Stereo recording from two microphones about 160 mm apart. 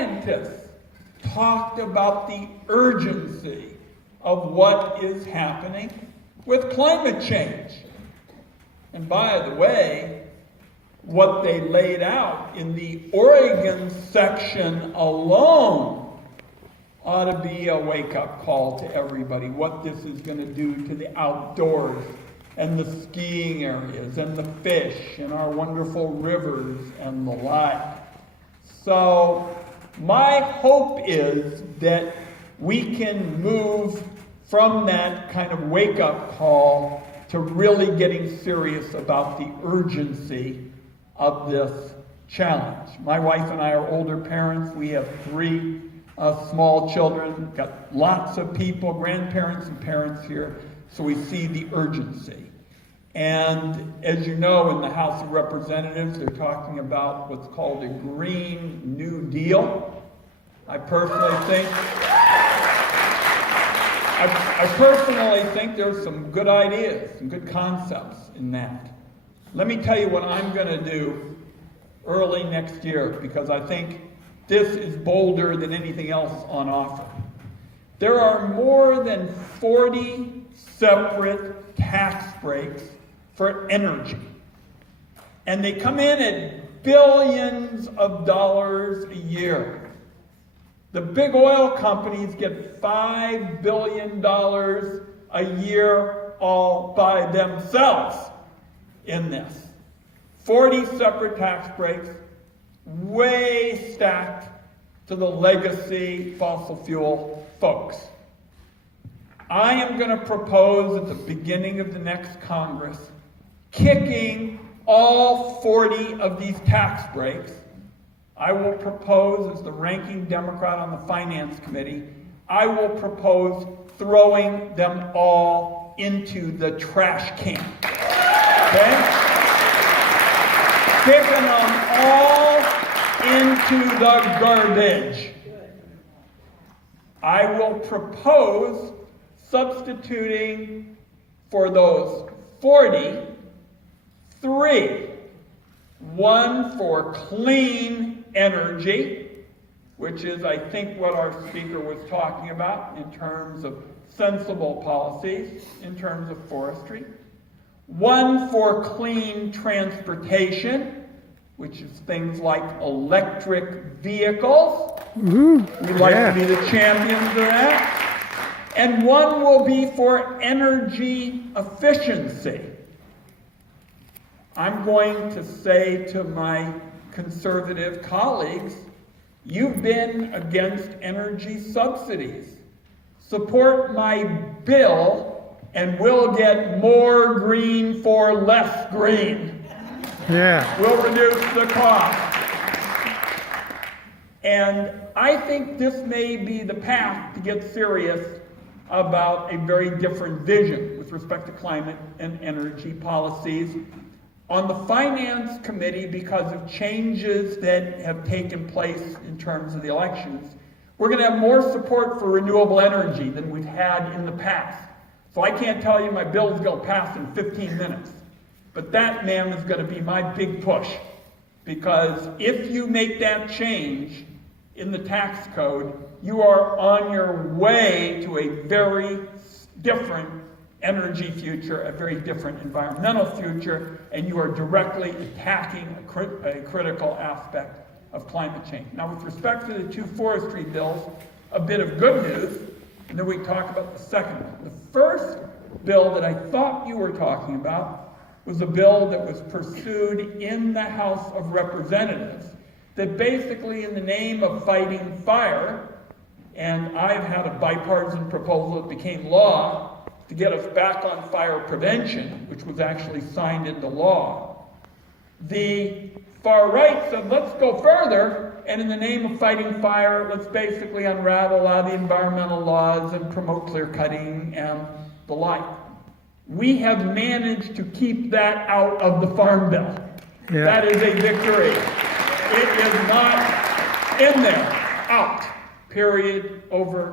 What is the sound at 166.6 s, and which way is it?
A man's voice, 60° left (ahead or behind).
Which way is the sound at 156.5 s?
55° left (ahead or behind).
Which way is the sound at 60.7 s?
70° left (ahead or behind).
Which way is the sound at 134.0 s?
60° left (ahead or behind).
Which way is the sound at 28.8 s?
60° left (ahead or behind).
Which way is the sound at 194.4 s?
65° left (ahead or behind).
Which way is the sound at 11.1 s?
65° left (ahead or behind).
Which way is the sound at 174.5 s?
60° left (ahead or behind).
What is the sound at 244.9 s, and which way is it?
A man's voice, 65° left (ahead or behind).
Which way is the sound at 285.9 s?
65° left (ahead or behind).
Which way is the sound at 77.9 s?
65° left (ahead or behind).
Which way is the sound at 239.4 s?
65° left (ahead or behind).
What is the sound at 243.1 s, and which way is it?
A man's voice, 65° left (ahead or behind).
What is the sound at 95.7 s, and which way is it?
A man's voice, 55° left (ahead or behind).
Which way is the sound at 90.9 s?
55° left (ahead or behind).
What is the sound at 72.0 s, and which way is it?
A man's voice, 65° left (ahead or behind).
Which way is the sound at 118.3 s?
65° left (ahead or behind).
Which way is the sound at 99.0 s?
60° left (ahead or behind).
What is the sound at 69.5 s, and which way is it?
A man's voice, 70° left (ahead or behind).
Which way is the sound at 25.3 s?
45° left (ahead or behind).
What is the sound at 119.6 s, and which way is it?
A man's voice, 65° left (ahead or behind).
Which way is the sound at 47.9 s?
65° left (ahead or behind).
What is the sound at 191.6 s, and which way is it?
A man's voice, 55° left (ahead or behind).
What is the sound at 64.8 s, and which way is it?
A man's voice, 60° left (ahead or behind).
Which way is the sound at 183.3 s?
60° left (ahead or behind).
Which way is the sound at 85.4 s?
60° left (ahead or behind).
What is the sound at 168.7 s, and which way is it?
A man's voice, 60° left (ahead or behind).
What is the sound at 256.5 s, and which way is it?
A man's voice, 65° left (ahead or behind).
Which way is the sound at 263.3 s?
70° left (ahead or behind).